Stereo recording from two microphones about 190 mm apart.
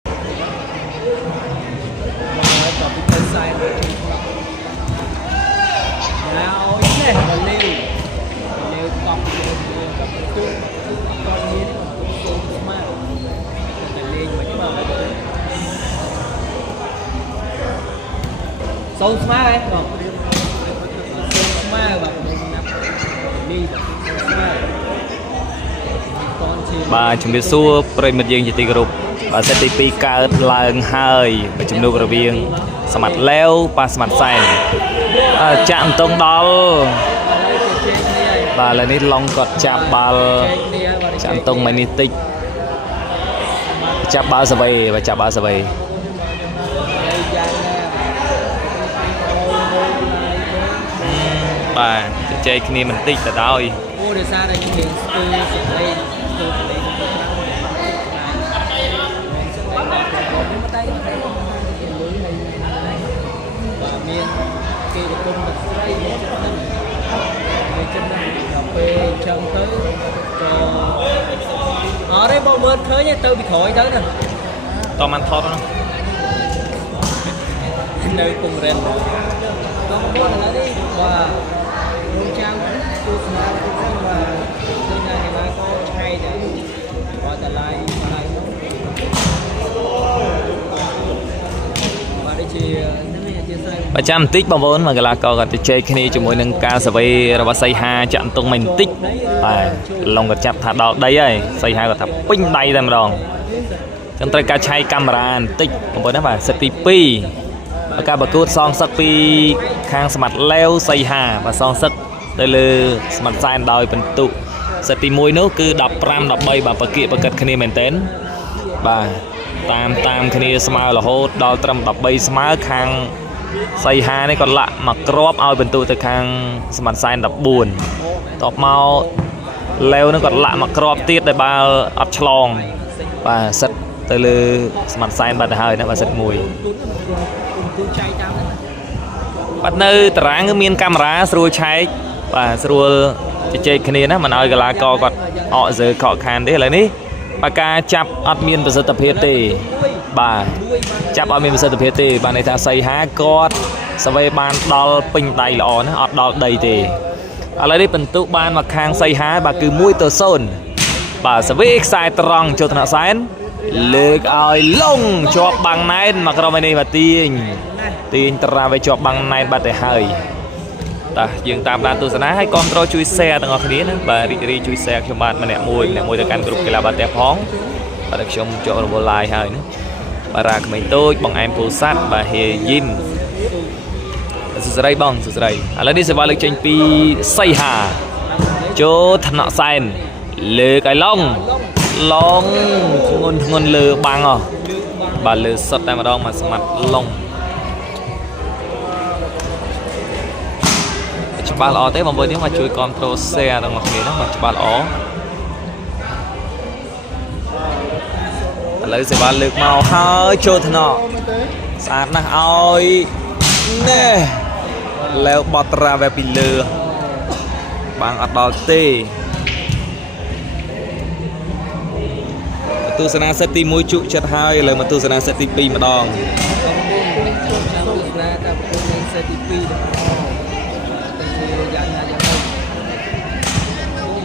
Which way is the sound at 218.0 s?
15° right (ahead or behind).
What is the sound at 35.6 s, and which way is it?
Speech, 10° left (ahead or behind).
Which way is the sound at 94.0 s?
5° left (ahead or behind).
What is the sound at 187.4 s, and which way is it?
Speech, centre (ahead or behind).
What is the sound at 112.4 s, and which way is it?
Speech, 10° left (ahead or behind).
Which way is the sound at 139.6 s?
5° right (ahead or behind).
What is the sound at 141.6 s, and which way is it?
A man's voice, 10° right (ahead or behind).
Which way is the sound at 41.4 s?
20° left (ahead or behind).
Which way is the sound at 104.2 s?
Centre (ahead or behind).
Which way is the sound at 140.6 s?
Centre (ahead or behind).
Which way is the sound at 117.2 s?
40° left (ahead or behind).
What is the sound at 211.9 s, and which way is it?
Speech, 20° left (ahead or behind).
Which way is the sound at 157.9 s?
20° right (ahead or behind).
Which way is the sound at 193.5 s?
5° left (ahead or behind).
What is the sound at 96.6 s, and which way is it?
Speech, 5° left (ahead or behind).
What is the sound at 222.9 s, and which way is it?
Speech, 35° left (ahead or behind).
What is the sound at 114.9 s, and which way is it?
Speech, 40° left (ahead or behind).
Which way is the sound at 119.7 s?
40° left (ahead or behind).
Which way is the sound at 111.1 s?
15° right (ahead or behind).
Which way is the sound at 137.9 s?
65° right (ahead or behind).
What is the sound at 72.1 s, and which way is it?
Speech, 70° right (ahead or behind).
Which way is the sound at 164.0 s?
15° left (ahead or behind).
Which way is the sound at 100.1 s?
15° left (ahead or behind).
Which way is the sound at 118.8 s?
20° left (ahead or behind).